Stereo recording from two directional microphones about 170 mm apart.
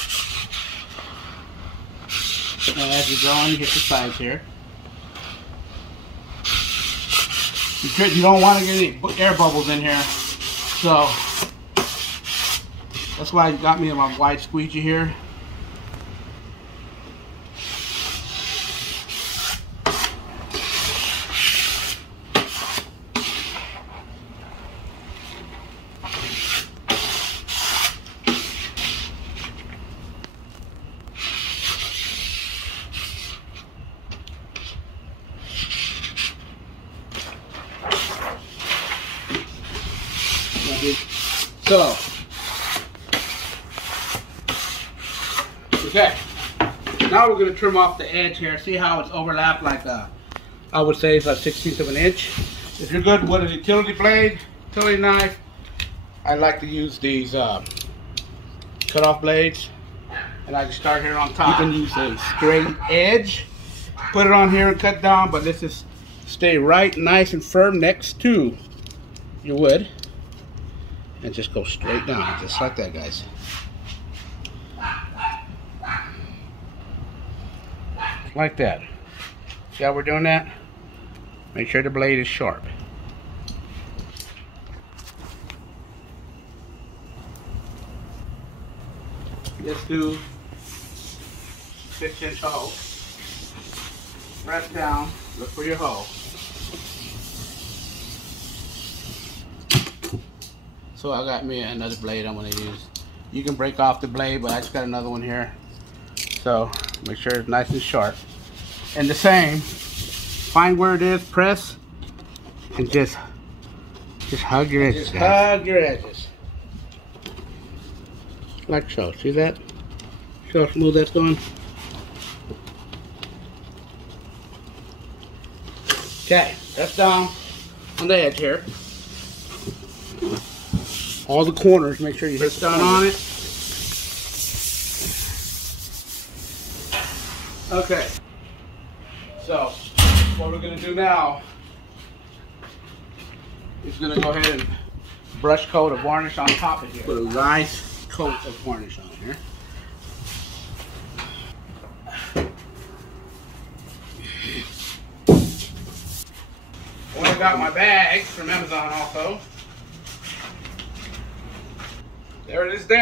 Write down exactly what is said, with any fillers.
And as you go on, you get the sides here. You could, you don't want to get any air bubbles in here, so that's why I got me my wide squeegee here. So, okay, now we're going to trim off the edge here. See how it's overlapped like a, I would say it's a sixteenth of an inch. If you're good with a utility blade, utility knife, I like to use these uh, cut-off blades. And I can start here on top. You can use a straight edge, put it on here and cut down, but let's just stay right, nice and firm next to your wood. And just go straight down, just like that, guys. Like that. See how we're doing that? Make sure the blade is sharp. Let's do six inch hole. Press down, look for your hole. So I got me another blade I'm going to use. You can break off the blade, but I just got another one here. So make sure it's nice and sharp. And the same, find where it is, press, and just just hug your edges. Just hug your edges. Like so. See that? See how smooth that's going? Okay, that's down on the edge here. All the corners, make sure you hit down on it. Okay. So, what we're going to do now is going to go ahead and brush coat of varnish on top of here. Put a nice coat of varnish on here. When I got my bags from Amazon also. There it is there.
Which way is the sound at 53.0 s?
90° left.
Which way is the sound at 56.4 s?
60° left (ahead or behind).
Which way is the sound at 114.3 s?
5° right (ahead or behind).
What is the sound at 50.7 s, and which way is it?
Speech, 35° left (ahead or behind).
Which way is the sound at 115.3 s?
15° left (ahead or behind).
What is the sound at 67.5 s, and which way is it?
Speech, 35° left (ahead or behind).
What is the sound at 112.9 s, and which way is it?
Speech, 5° right (ahead or behind).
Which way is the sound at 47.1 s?
30° left (ahead or behind).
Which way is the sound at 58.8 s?
60° left (ahead or behind).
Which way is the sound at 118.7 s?
60° left (ahead or behind).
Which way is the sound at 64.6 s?
10° left (ahead or behind).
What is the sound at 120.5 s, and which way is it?
Speech, 70° left (ahead or behind).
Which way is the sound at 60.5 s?
40° left (ahead or behind).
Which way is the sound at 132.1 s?
20° right (ahead or behind).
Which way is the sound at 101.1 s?
25° right (ahead or behind).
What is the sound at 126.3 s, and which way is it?
Speech, 35° left (ahead or behind).